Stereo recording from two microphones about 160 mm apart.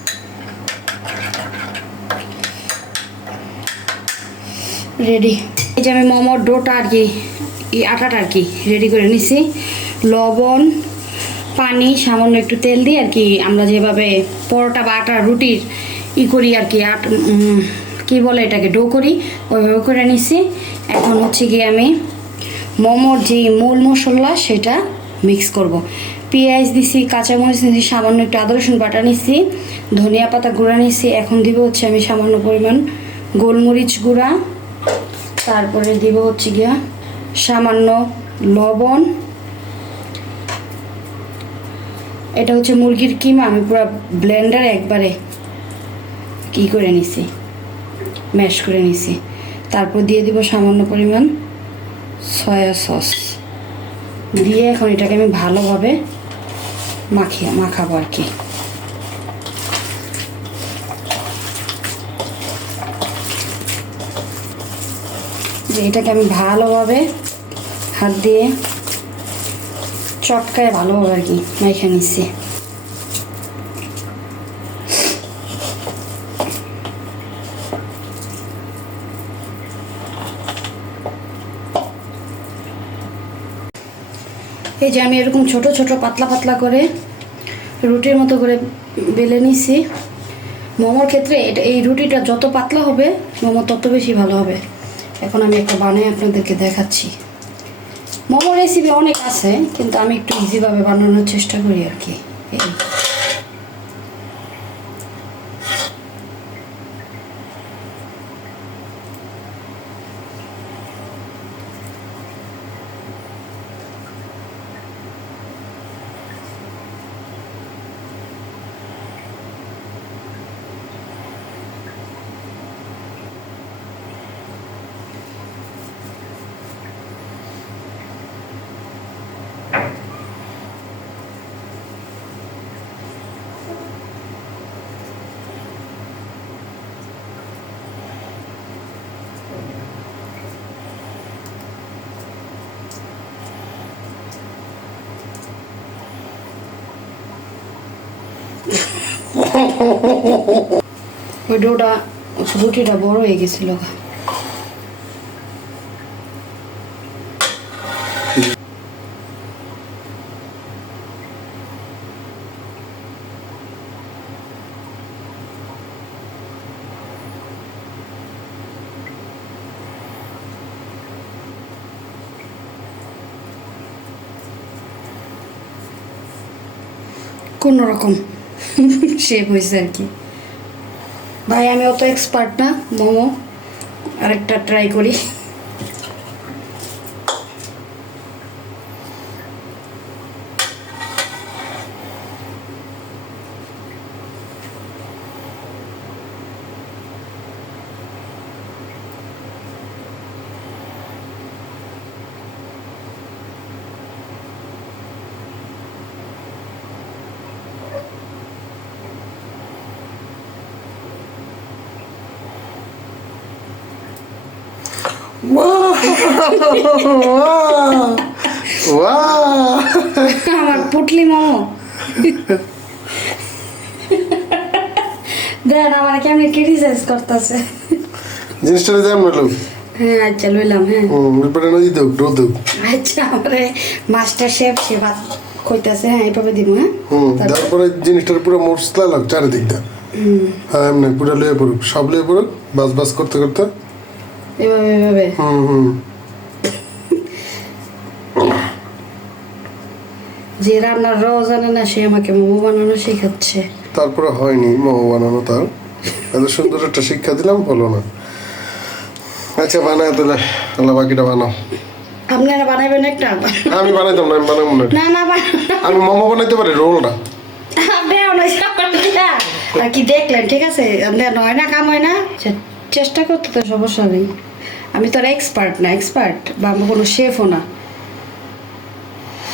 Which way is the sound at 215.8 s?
15° right (ahead or behind).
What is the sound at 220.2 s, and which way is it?
A woman's voice, 75° right (ahead or behind).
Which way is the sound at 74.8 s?
70° right (ahead or behind).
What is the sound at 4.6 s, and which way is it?
Cutlery, 55° right (ahead or behind).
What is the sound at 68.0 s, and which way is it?
Speech, 50° right (ahead or behind).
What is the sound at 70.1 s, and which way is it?
A woman's voice, 70° right (ahead or behind).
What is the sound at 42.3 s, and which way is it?
A woman's voice, 80° right.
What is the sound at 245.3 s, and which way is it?
Speech, 25° right (ahead or behind).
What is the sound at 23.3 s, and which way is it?
Speech, 60° right (ahead or behind).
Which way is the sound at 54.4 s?
90° right.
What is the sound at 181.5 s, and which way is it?
Speech, 65° right (ahead or behind).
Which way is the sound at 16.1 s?
80° right.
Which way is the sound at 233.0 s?
90° right.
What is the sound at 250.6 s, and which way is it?
A man's voice, 80° right.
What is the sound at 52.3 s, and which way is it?
A woman's voice, 75° right (ahead or behind).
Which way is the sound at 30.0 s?
80° right.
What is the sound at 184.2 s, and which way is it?
Speech, 90° right.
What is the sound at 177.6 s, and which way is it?
A woman's voice, 75° right (ahead or behind).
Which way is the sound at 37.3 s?
75° right (ahead or behind).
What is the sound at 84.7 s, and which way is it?
A woman's voice, 75° right (ahead or behind).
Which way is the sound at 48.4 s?
90° right.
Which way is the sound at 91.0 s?
80° right.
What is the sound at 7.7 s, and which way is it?
A woman's voice, 70° right (ahead or behind).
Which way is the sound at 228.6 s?
25° right (ahead or behind).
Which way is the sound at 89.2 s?
85° right.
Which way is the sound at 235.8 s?
90° right.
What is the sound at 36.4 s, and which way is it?
Speech, 85° right.